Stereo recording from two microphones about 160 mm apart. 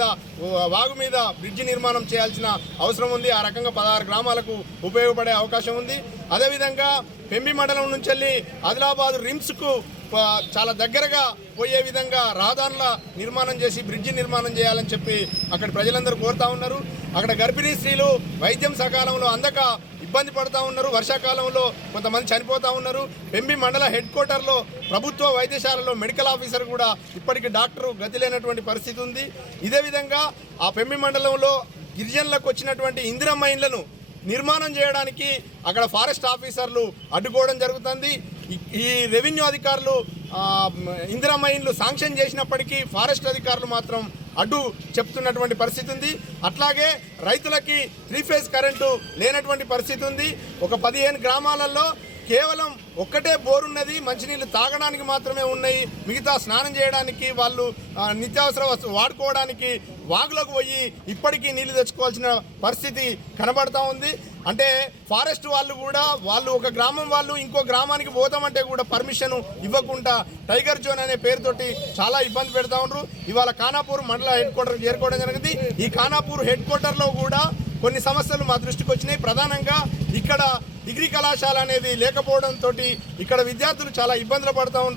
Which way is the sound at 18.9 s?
20° left (ahead or behind).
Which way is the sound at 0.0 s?
20° left (ahead or behind).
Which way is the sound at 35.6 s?
20° left (ahead or behind).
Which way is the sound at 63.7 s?
20° left (ahead or behind).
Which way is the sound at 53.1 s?
20° left (ahead or behind).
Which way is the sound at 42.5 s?
20° left (ahead or behind).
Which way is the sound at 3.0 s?
20° left (ahead or behind).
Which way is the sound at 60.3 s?
20° left (ahead or behind).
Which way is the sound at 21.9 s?
20° left (ahead or behind).